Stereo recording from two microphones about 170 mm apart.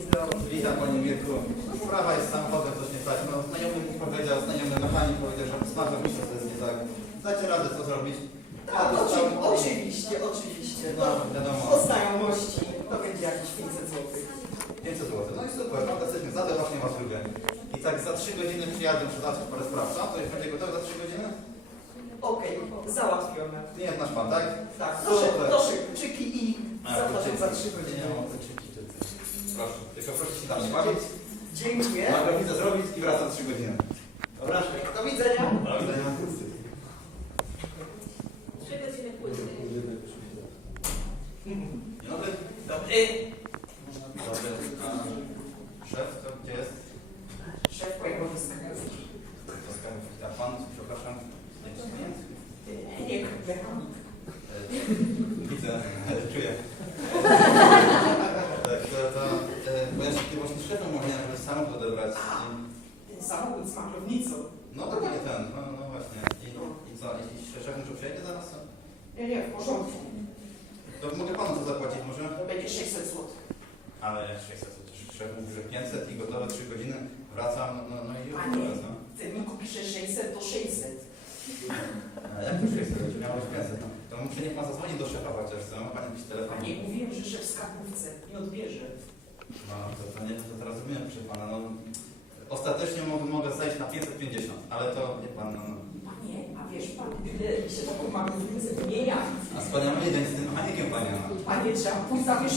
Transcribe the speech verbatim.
Witam Panie Mirku. No, sprawa jest z samochodem, coś nie tak. No, znajomy mi powiedział, znajomy mechanik powiedział, że smażę mi się, to jest nie tak. Dacie radę co zrobić? Tak, dostał... oczywiście, oczywiście. No, wiadomo. Po znajomości to będzie jakieś pięćset złotych. pięćset złotych. No i super, fantastycznie. Za to właśnie Was lubię. I tak za trzy godziny przyjadę załatwić parę spraw. Co? To już będzie gotowe za trzy godziny? Okej, okay, załatwione. Nie jest nasz Pan, tak? Tak, proszę, proszę, czyki i zapraszam za trzy godziny. Nie mam czyki, czyki. Proszę, tylko proszę się tam nie bawić. Dziękuję. Mogę widzę zrobić i wracam trzy godziny. Dobra? Do widzenia. Do widzenia. trzy godziny później. Dobry. Dobry. Dobry. A szef, to gdzie jest? Szef pojechał do skarbów. Do skarbów. A Pan, przepraszam, jest klient? Nie, mechanik. Widzę, czuję. Tak, to, to bo ja się właśnie szefem mówiłem, żeby samochód odebrać. I... Samochód z makrownicą. No to nie ten, no, no właśnie. I, i co, jeśli szef muszę przyjdzie zaraz? Nie, nie, w porządku. To mogę Panu to zapłacić może? To będzie sześćset złotych. Ale jak sześćset złotych? Szef mówi, że pięćset i gotowe trzy godziny, wracam, no, no i już teraz, no. Cenniku pisze sześćset, to sześćset. A jak to sześćset? To miało być pięćset. No. To muszę niech Pan zadzwoni do szefa chociaż, co? Ma Pan jakiś telefon? Nie, mówiłem, że szef w skarbówce nie odbierze. No to, to nie, to teraz rozumiem, proszę Pana, no. Ostatecznie mogę, mogę zejść na pięćset pięćdziesiąt, ale to nie Pan, no. Panie, a wiesz Pan, ile się taką makrownicę wymienia? A składamy jeden z tym mechanikiem, Panie. Panie, trzeba pójść zawiesz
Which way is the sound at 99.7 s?
35° left (ahead or behind).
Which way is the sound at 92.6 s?
35° left (ahead or behind).